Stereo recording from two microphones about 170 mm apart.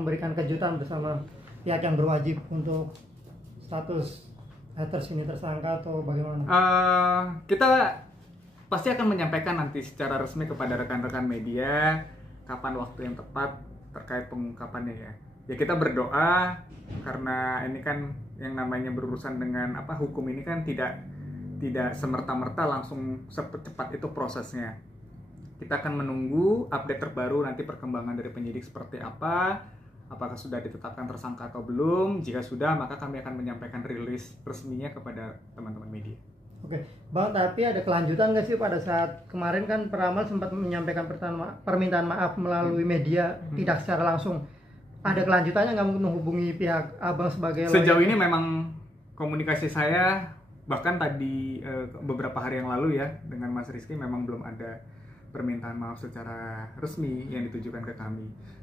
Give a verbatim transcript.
memberikan kejutan bersama pihak yang berwajib untuk status haters ini tersangka atau bagaimana? Uh, kita pasti akan menyampaikan nanti secara resmi kepada rekan-rekan media kapan waktu yang tepat terkait pengungkapannya ya. Ya kita berdoa karena ini kan yang namanya berurusan dengan apa hukum ini kan tidak tidak semerta-merta langsung secepat itu prosesnya. Kita akan menunggu update terbaru nanti perkembangan dari penyidik seperti apa. Apakah sudah ditetapkan tersangka atau belum? Jika sudah, maka kami akan menyampaikan rilis resminya kepada teman-teman media. Oke, Bang, tapi ada kelanjutan nggak sih pada saat kemarin kan Peramal sempat menyampaikan permintaan maaf melalui media, hmm. tidak secara langsung. Ada kelanjutannya nggak mungkin menghubungi pihak Abang sebagai sejauh lawyer? Ini memang komunikasi saya, bahkan tadi eh, beberapa hari yang lalu ya, dengan Mas Rizky memang belum ada permintaan maaf secara resmi yang ditujukan ke kami.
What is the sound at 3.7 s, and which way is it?
Speech, 35° right (ahead or behind).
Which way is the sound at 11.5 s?
20° left (ahead or behind).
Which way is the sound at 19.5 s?
10° left (ahead or behind).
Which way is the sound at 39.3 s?
5° right (ahead or behind).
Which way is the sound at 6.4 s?
Centre (ahead or behind).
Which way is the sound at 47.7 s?
10° left (ahead or behind).